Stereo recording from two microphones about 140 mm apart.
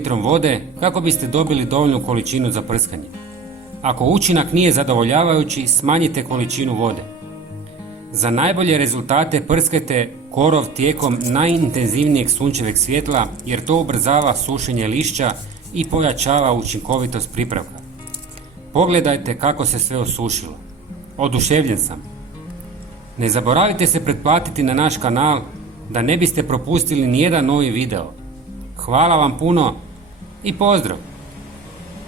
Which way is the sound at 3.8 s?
55° right (ahead or behind).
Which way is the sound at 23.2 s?
50° right (ahead or behind).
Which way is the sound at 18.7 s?
55° right (ahead or behind).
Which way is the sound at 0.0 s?
55° right (ahead or behind).